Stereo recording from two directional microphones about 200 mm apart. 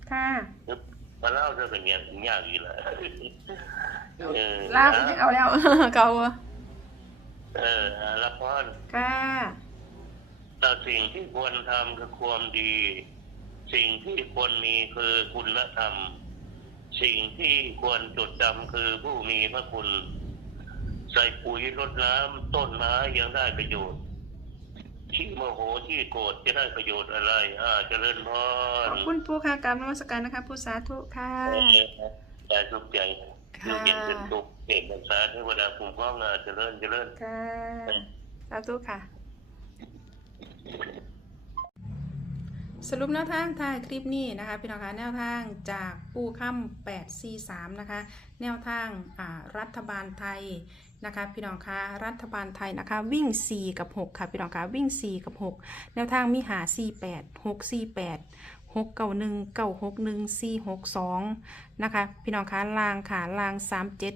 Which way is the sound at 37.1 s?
Centre (ahead or behind).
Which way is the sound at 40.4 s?
55° right (ahead or behind).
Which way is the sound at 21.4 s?
55° right (ahead or behind).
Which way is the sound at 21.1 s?
55° right (ahead or behind).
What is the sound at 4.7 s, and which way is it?
A woman's voice, 10° right (ahead or behind).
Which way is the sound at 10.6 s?
55° right (ahead or behind).